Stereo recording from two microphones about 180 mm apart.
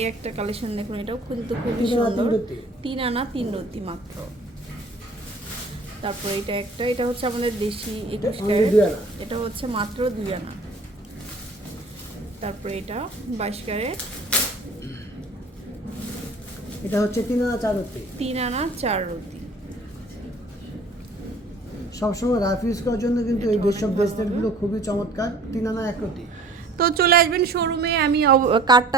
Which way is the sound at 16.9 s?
15° left (ahead or behind).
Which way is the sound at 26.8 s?
55° right (ahead or behind).